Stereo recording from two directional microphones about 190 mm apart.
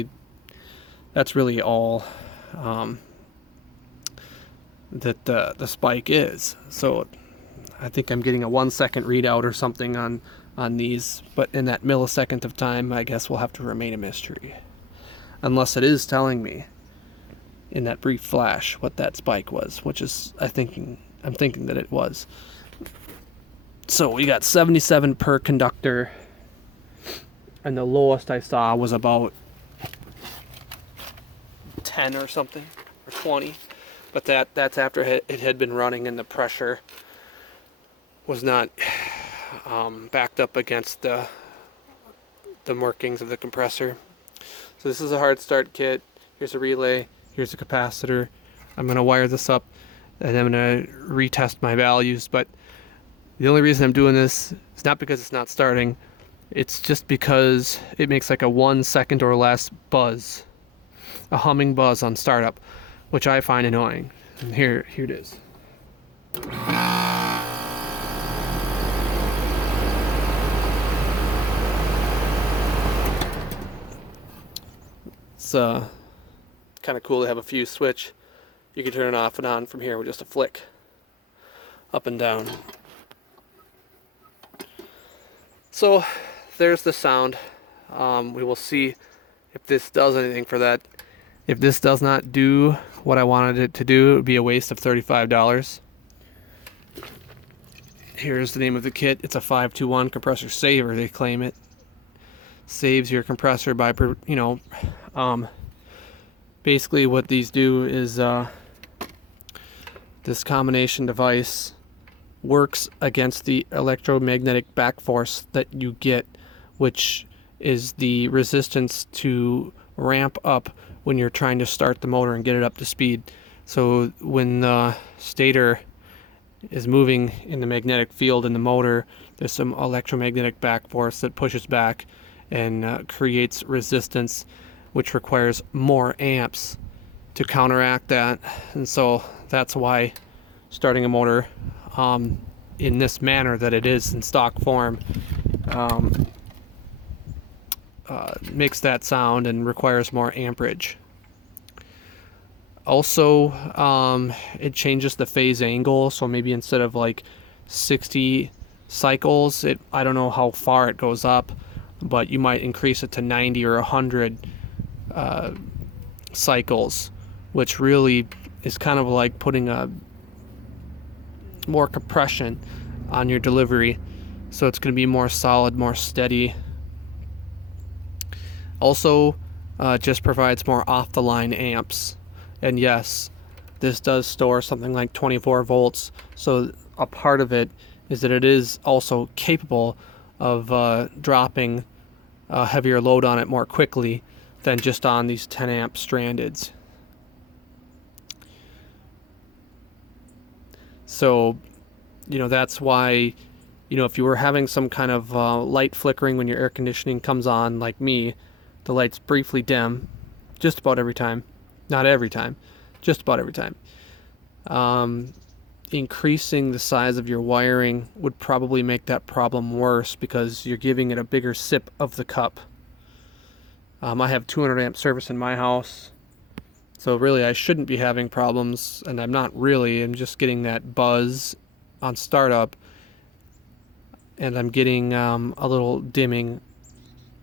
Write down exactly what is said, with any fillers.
That's really all um, that the, the spike is. So I think I'm getting a one second readout or something on, on these, but in that millisecond of time, I guess will have to remain a mystery. Unless it is telling me in that brief flash what that spike was, which is, I think, I'm thinking that it was. So we got seventy-seven per conductor, and the lowest I saw was about ten or something, or twenty, but that that's after it had been running and the pressure was not um, backed up against the the markings of the compressor. So this is a hard start kit. Here's a relay, here's a capacitor. I'm going to wire this up and I'm going to retest my values, but the only reason I'm doing this is not because it's not starting, it's just because it makes like a one second or less buzz, a humming buzz on startup, which I find annoying. And here, here it is. It's uh, kind of cool to have a fuse switch. You can turn it off and on from here with just a flick, up and down. So there's the sound. Um, we will see if this does anything for that. If this does not do what I wanted it to do, it would be a waste of thirty-five dollars. Here's the name of the kit. It's a five two one compressor saver, they claim it. Saves your compressor by, you know, um, basically what these do is uh, this combination device works against the electromagnetic back force that you get, which is the resistance to ramp up when you're trying to start the motor and get it up to speed. So when the stator is moving in the magnetic field in the motor, there's some electromagnetic back force that pushes back and uh, creates resistance, which requires more amps to counteract that. And so that's why starting a motor um, in this manner that it is in stock form um, uh, makes that sound and requires more amperage. Also, um, it changes the phase angle, so maybe instead of like sixty cycles, it I don't know how far it goes up, but you might increase it to ninety or one hundred uh, cycles, which really is kind of like putting a more compression on your delivery, so it's going to be more solid, more steady. Also, uh, just provides more off-the-line amps. And yes, this does store something like twenty-four volts, so a part of it is that it is also capable of uh, dropping a heavier load on it more quickly than just on these ten amp strandeds. So, you know, that's why, you know, if you were having some kind of uh, light flickering when your air conditioning comes on, like me, the lights briefly dim just about every time. Not every time, just about every time. Um, increasing the size of your wiring would probably make that problem worse because you're giving it a bigger sip of the cup. Um, I have two hundred amp service in my house, so really I shouldn't be having problems, and I'm not really. I'm just getting that buzz on startup, and I'm getting um, a little dimming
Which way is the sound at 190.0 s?
45° left (ahead or behind).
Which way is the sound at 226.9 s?
20° left (ahead or behind).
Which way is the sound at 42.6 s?
50° left (ahead or behind).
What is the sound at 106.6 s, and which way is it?
Speech, 35° left (ahead or behind).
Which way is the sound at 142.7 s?
40° left (ahead or behind).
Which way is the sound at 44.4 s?
35° left (ahead or behind).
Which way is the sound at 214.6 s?
35° left (ahead or behind).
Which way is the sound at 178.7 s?
45° left (ahead or behind).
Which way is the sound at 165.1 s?
40° left (ahead or behind).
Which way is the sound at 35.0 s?
35° left (ahead or behind).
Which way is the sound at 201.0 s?
25° left (ahead or behind).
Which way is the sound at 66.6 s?
10° right (ahead or behind).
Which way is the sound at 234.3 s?
35° left (ahead or behind).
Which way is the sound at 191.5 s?
35° left (ahead or behind).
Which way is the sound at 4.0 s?
35° left (ahead or behind).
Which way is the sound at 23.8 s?
30° left (ahead or behind).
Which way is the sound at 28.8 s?
35° left (ahead or behind).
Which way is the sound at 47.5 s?
20° left (ahead or behind).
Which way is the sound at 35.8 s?
20° left (ahead or behind).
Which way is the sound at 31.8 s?
25° left (ahead or behind).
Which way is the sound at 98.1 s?
60° left (ahead or behind).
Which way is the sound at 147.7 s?
40° left (ahead or behind).